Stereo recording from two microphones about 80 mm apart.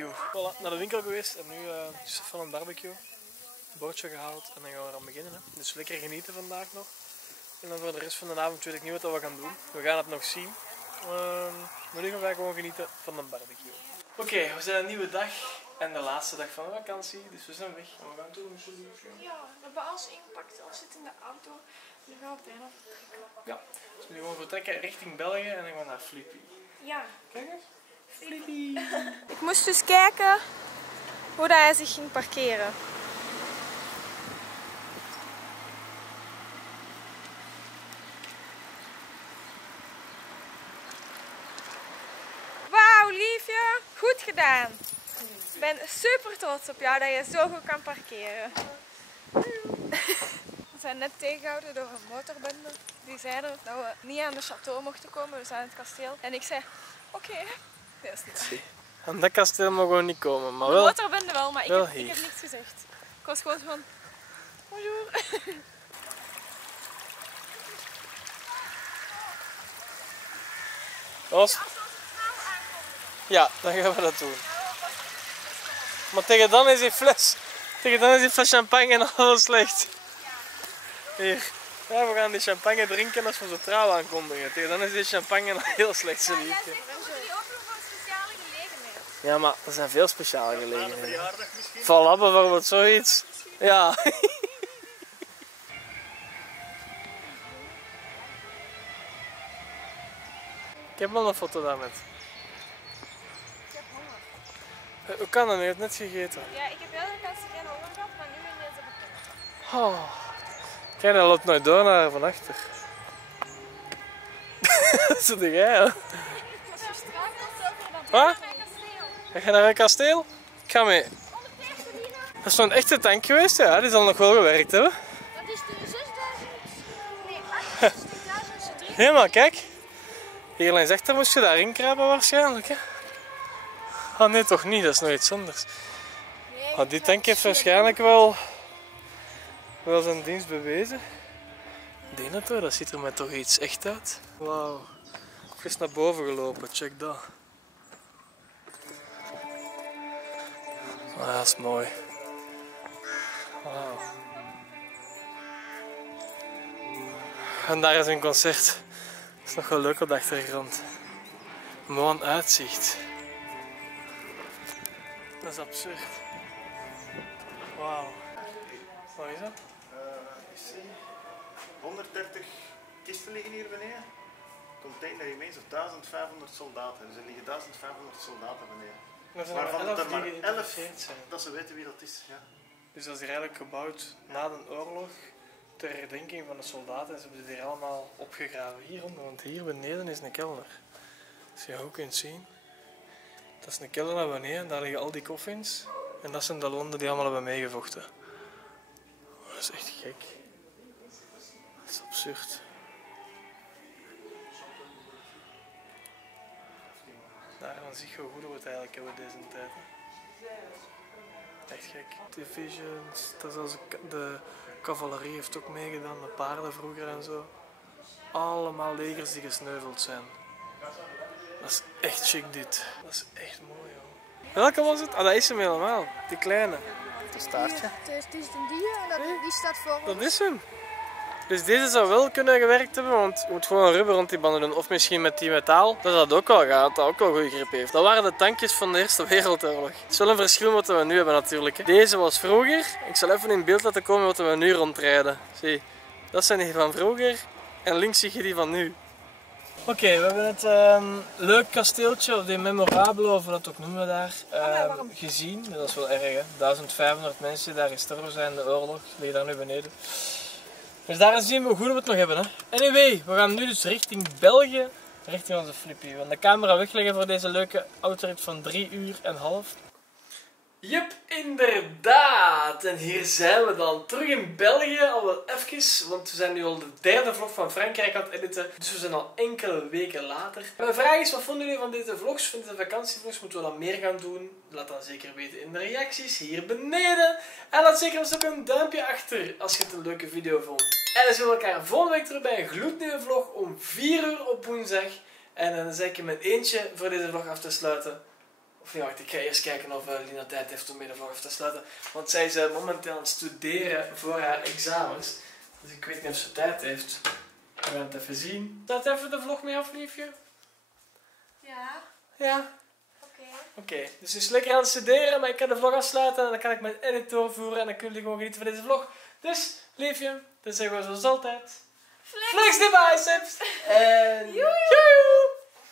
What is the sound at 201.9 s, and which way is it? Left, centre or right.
Music, right.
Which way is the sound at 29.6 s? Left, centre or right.
Right.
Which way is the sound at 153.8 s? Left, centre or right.
Centre.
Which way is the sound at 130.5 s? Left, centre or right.
Right.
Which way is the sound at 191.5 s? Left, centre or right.
Centre.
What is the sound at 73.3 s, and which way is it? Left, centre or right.
Speech, centre.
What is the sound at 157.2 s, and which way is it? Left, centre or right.
Music, right.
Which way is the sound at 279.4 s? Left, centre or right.
Centre.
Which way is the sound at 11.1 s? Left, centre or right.
Left.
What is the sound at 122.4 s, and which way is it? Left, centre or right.
Speech, right.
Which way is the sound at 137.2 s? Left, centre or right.
Right.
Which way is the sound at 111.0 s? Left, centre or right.
Right.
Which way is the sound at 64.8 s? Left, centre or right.
Centre.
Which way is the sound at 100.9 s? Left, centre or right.
Centre.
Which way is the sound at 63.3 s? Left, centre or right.
Right.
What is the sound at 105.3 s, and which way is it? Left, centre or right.
Speech, centre.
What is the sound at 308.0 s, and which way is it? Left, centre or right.
Speech, centre.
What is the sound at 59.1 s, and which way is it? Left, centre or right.
Speech, right.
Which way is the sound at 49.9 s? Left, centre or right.
Centre.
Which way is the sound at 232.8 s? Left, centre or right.
Centre.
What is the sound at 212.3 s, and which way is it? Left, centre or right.
Speech, centre.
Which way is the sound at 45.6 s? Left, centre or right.
Centre.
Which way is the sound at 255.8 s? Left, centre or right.
Centre.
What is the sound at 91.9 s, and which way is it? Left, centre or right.
Speech, left.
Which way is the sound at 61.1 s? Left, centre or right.
Right.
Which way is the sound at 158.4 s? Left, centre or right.
Centre.